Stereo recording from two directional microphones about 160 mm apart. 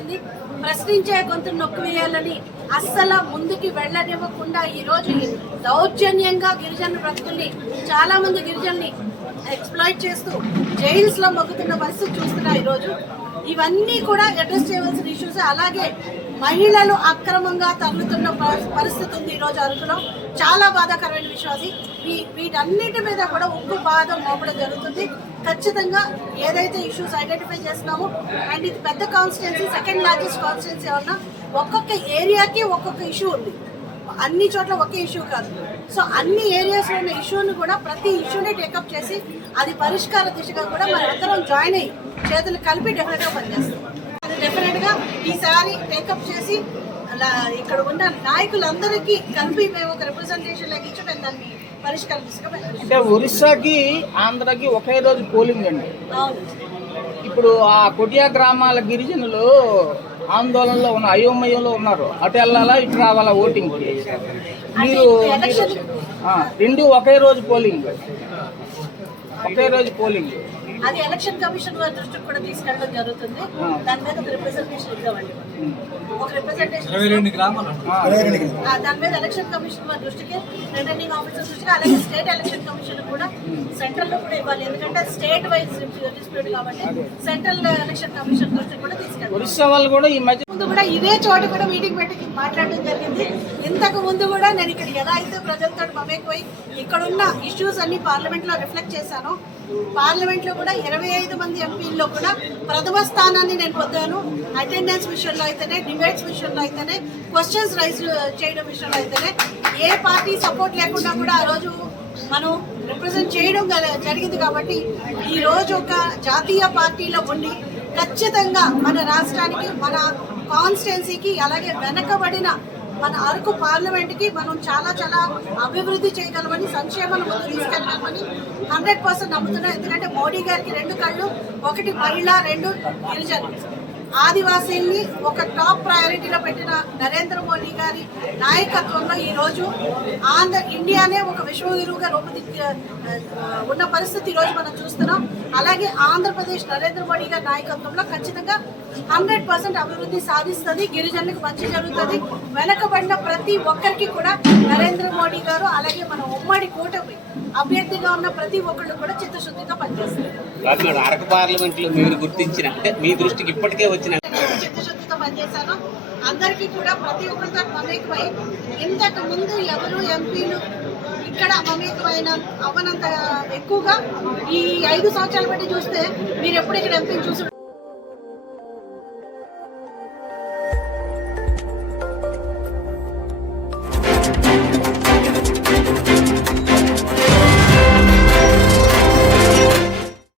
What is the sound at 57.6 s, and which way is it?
Speech, 35° left (ahead or behind).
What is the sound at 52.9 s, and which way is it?
A woman's voice, 40° left (ahead or behind).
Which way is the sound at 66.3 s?
40° left (ahead or behind).